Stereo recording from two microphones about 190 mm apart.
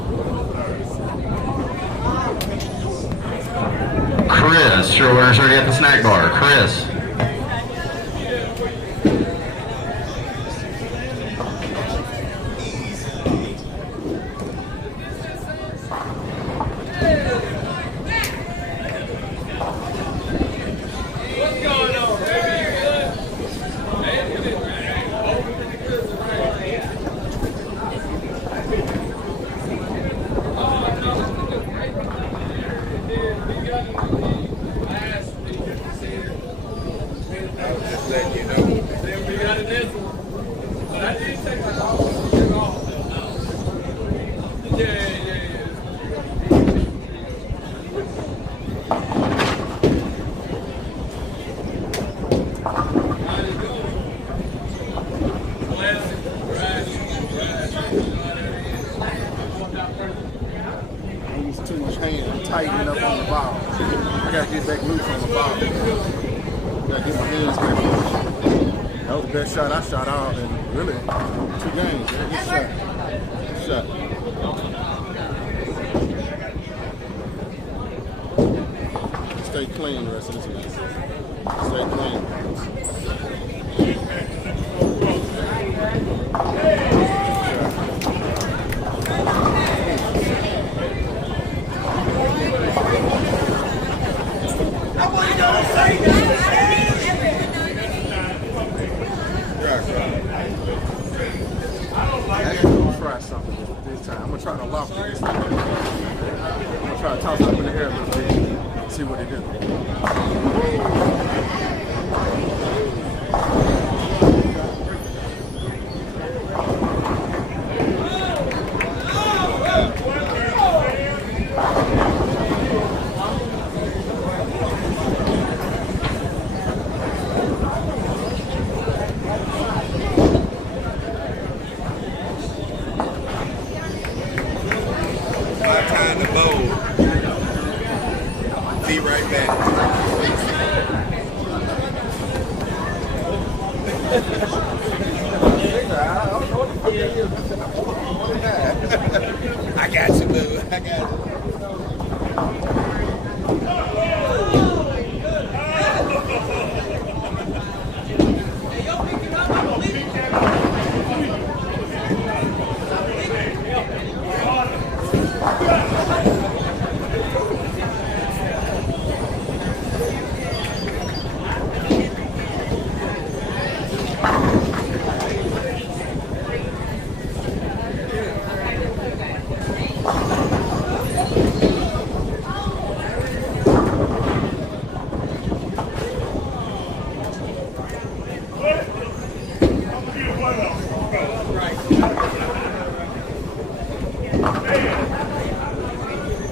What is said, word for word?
Chris, your winner's already at the snack bar. Chris. Too much hand and tightening up on the ball. I gotta get back loose on the ball. Gotta get my hands back loose. That was the best shot I shot out in really two games. Good shot. Good shot. Stay clean the rest of this match. Stay clean. I'm gonna try to loft it. I'm gonna try to toss it up in the air a little bit and see what they do. Be right back. I got you, boo. I got you.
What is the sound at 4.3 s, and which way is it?
A man's voice, 20° left (ahead or behind).